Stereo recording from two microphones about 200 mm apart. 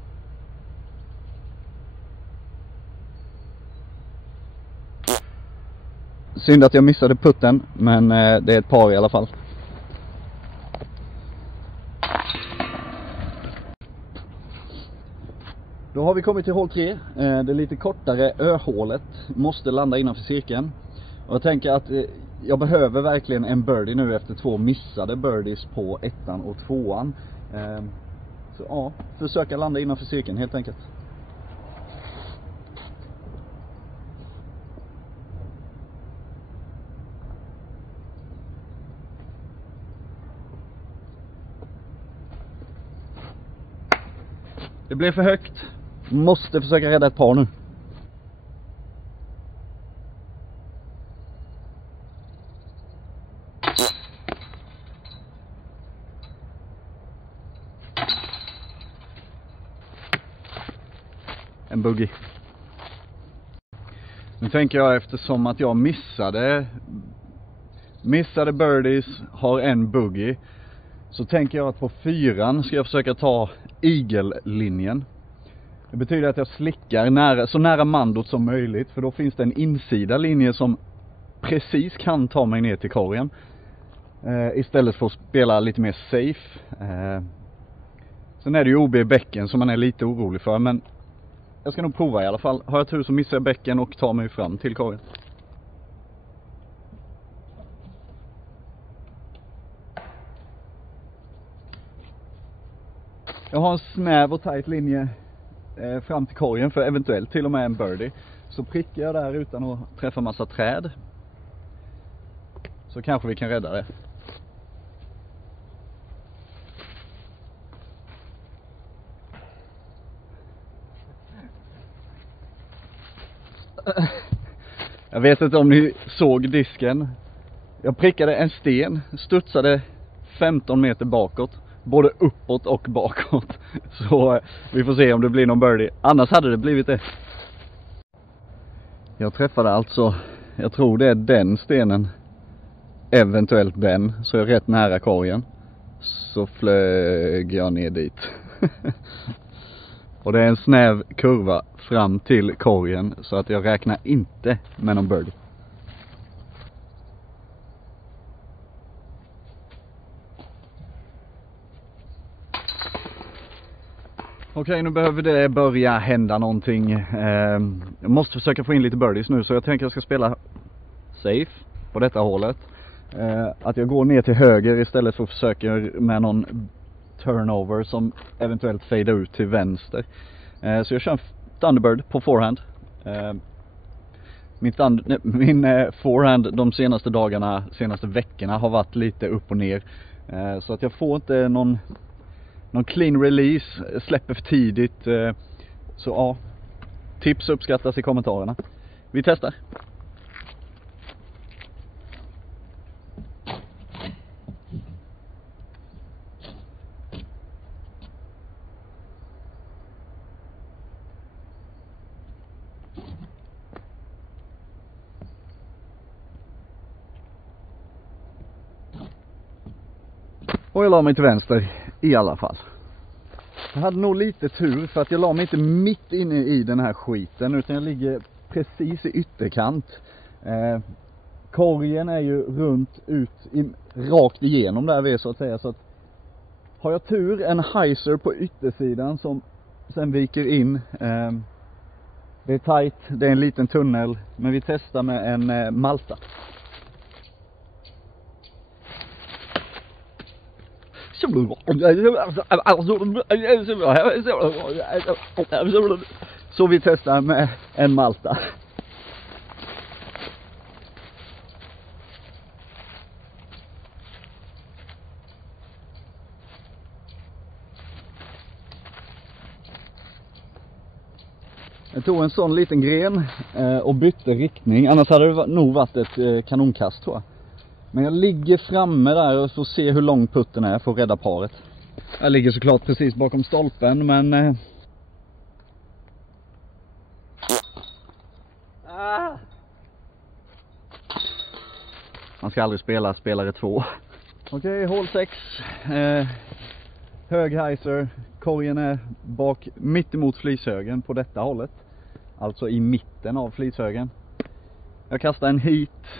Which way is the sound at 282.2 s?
55° left (ahead or behind).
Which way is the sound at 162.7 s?
15° left (ahead or behind).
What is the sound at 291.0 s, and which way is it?
Music, 20° right (ahead or behind).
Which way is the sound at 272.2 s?
20° right (ahead or behind).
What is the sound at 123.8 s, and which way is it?
Speech, 20° left (ahead or behind).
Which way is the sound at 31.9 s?
20° right (ahead or behind).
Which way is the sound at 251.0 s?
Centre (ahead or behind).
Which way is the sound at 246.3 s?
5° left (ahead or behind).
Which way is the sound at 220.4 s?
10° right (ahead or behind).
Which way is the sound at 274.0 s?
30° right (ahead or behind).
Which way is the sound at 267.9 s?
5° left (ahead or behind).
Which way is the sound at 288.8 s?
5° left (ahead or behind).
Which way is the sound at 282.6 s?
55° left (ahead or behind).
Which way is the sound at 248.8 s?
10° left (ahead or behind).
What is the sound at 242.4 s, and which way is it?
A man's voice, 15° right (ahead or behind).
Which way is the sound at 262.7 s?
10° left (ahead or behind).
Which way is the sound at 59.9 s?
5° right (ahead or behind).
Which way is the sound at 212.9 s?
Centre (ahead or behind).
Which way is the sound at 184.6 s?
Centre (ahead or behind).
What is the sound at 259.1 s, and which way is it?
Walk, 10° left (ahead or behind).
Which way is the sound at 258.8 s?
5° left (ahead or behind).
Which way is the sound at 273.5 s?
15° right (ahead or behind).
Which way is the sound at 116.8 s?
10° right (ahead or behind).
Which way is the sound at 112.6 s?
Centre (ahead or behind).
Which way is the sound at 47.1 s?
20° right (ahead or behind).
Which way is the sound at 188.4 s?
Centre (ahead or behind).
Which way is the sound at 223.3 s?
5° right (ahead or behind).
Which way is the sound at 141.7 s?
5° left (ahead or behind).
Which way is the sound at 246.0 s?
Centre (ahead or behind).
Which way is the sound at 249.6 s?
5° right (ahead or behind).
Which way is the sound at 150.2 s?
10° left (ahead or behind).